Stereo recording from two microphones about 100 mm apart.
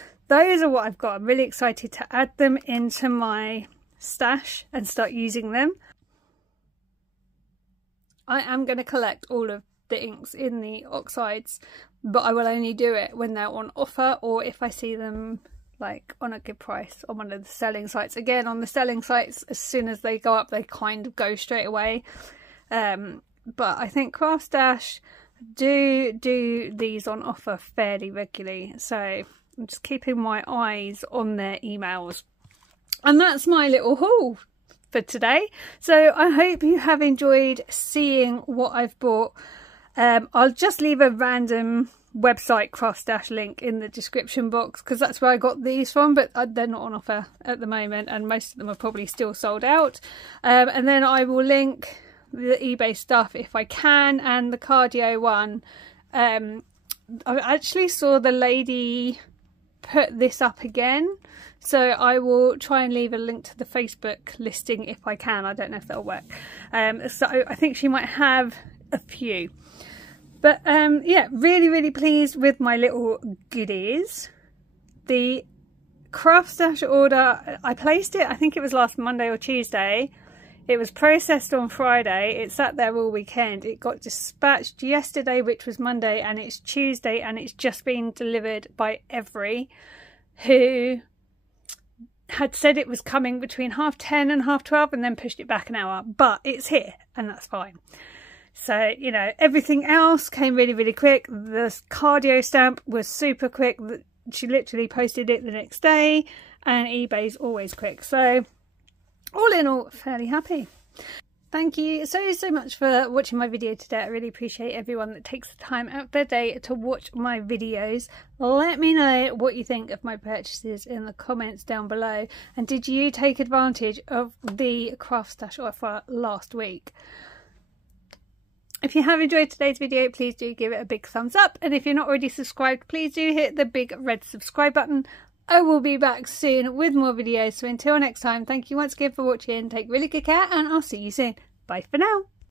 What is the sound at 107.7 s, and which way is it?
Speech, 50° right (ahead or behind).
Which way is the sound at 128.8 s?
25° right (ahead or behind).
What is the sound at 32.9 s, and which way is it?
Speech, 40° right (ahead or behind).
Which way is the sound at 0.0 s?
30° right (ahead or behind).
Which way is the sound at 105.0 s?
50° right (ahead or behind).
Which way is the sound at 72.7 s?
25° right (ahead or behind).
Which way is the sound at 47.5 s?
50° right (ahead or behind).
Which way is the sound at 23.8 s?
30° right (ahead or behind).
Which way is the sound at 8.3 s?
40° right (ahead or behind).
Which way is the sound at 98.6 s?
20° right (ahead or behind).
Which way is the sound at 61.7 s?
45° right (ahead or behind).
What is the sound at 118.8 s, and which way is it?
A woman's voice, 35° right (ahead or behind).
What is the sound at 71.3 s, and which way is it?
Speech, 45° right (ahead or behind).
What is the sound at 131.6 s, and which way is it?
A woman's voice, 20° right (ahead or behind).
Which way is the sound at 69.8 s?
45° right (ahead or behind).